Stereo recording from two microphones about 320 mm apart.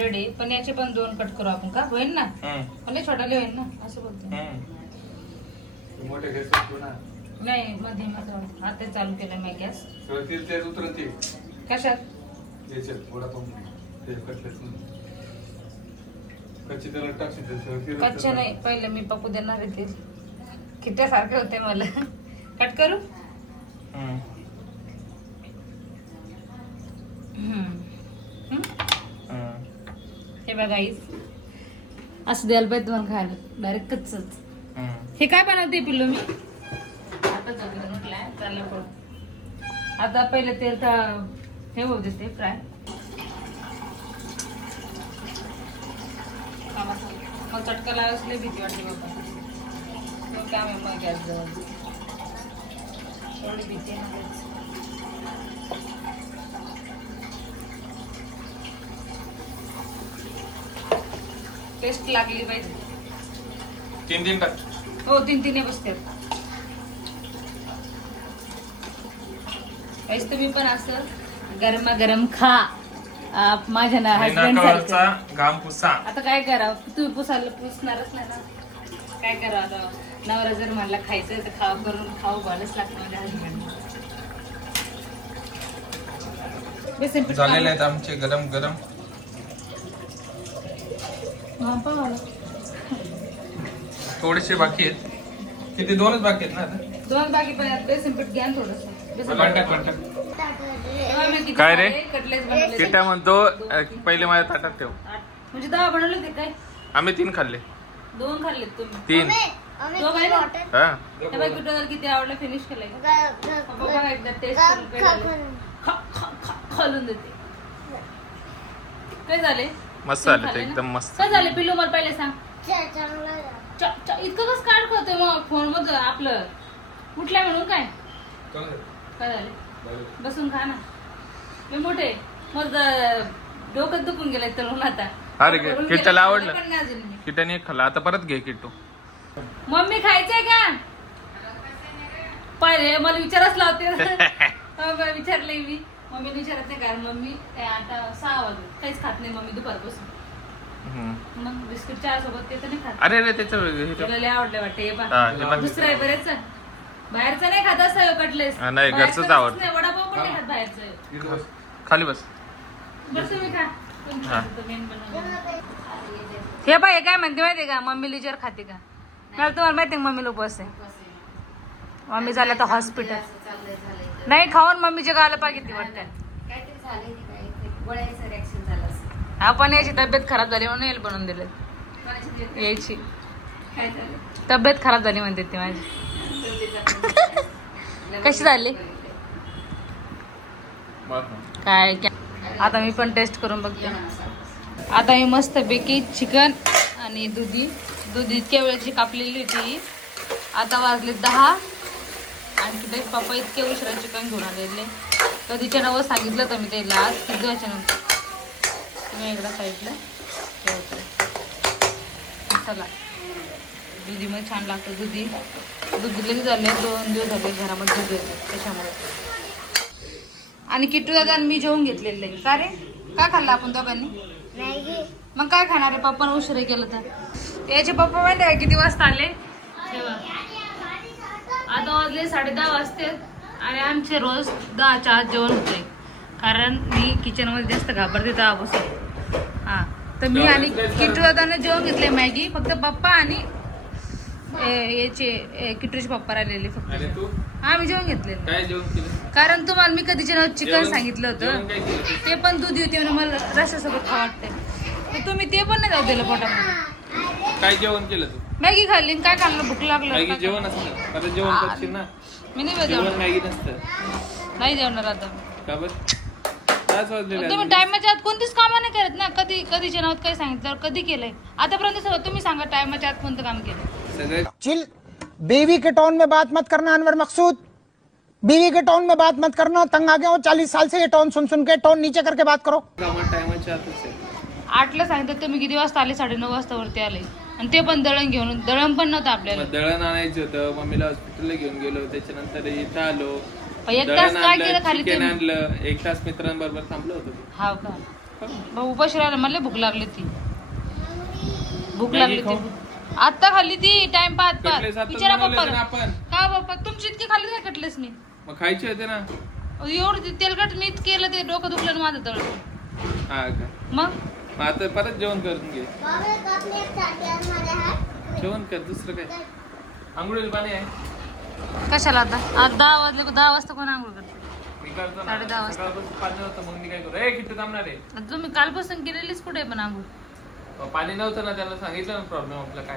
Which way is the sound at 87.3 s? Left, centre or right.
Centre.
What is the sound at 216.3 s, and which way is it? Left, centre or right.
A woman's voice, centre.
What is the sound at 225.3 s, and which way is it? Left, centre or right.
A woman's voice, centre.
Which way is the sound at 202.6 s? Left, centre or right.
Centre.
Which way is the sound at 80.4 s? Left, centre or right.
Right.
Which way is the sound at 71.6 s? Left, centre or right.
Right.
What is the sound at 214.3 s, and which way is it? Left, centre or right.
A woman's voice, centre.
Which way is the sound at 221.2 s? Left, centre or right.
Centre.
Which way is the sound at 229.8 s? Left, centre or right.
Centre.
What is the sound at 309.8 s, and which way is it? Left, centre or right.
A man's voice, centre.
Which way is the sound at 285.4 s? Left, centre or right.
Centre.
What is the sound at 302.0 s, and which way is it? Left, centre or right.
Speech, centre.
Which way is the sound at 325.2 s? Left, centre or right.
Centre.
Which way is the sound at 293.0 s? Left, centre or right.
Centre.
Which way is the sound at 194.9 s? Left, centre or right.
Centre.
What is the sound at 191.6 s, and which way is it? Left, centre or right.
A woman's voice, centre.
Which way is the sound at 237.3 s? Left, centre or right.
Centre.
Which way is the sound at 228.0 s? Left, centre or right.
Centre.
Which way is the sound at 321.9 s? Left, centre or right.
Centre.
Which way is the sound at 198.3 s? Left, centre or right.
Centre.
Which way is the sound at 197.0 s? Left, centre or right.
Centre.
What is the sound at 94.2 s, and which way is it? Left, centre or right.
Speech, centre.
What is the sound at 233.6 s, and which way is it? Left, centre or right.
A woman's voice, centre.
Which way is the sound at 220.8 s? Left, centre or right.
Right.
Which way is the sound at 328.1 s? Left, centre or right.
Centre.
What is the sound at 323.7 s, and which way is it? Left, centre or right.
A woman's voice, centre.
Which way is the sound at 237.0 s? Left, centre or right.
Centre.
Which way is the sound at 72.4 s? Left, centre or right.
Centre.